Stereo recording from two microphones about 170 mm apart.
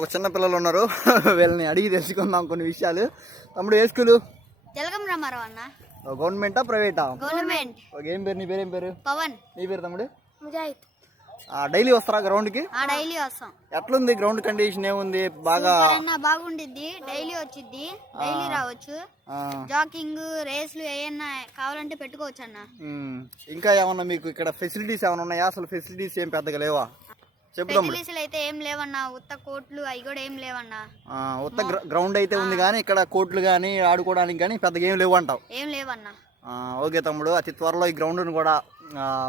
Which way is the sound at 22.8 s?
20° right (ahead or behind).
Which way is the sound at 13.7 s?
15° right (ahead or behind).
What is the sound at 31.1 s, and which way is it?
Speech, 20° right (ahead or behind).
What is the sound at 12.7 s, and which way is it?
A woman's voice, centre (ahead or behind).